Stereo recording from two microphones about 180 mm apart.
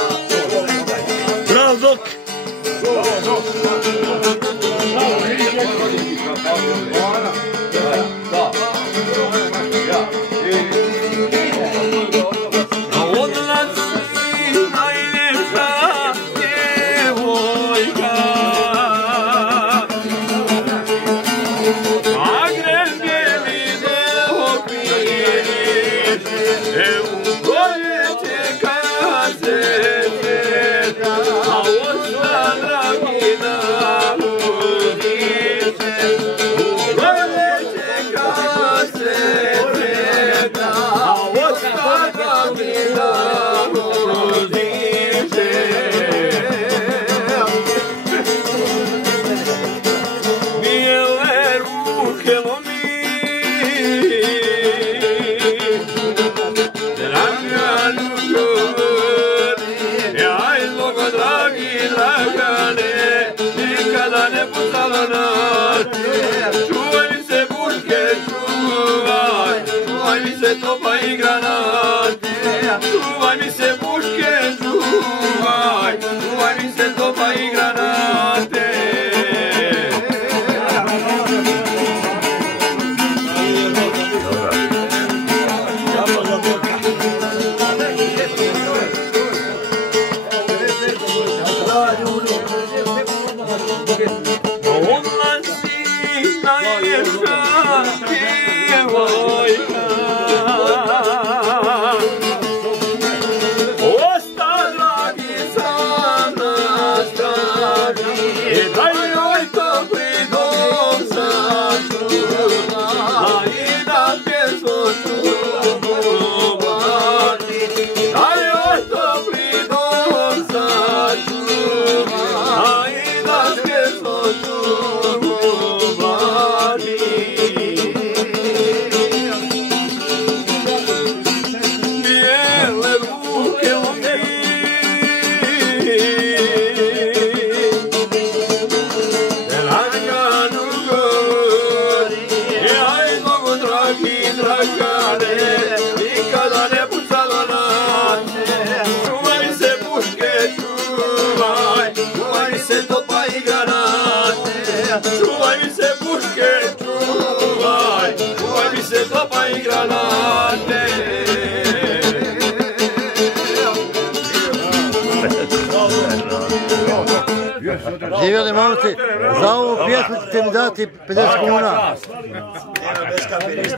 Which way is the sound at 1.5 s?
90° right.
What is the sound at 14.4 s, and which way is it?
Music, 15° right (ahead or behind).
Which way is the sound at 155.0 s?
20° left (ahead or behind).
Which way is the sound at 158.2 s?
Centre (ahead or behind).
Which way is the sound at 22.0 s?
Centre (ahead or behind).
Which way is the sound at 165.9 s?
20° left (ahead or behind).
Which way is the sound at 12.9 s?
30° right (ahead or behind).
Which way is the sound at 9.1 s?
50° right (ahead or behind).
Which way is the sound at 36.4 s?
Centre (ahead or behind).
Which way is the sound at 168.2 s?
5° right (ahead or behind).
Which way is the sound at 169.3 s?
15° right (ahead or behind).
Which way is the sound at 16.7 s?
5° left (ahead or behind).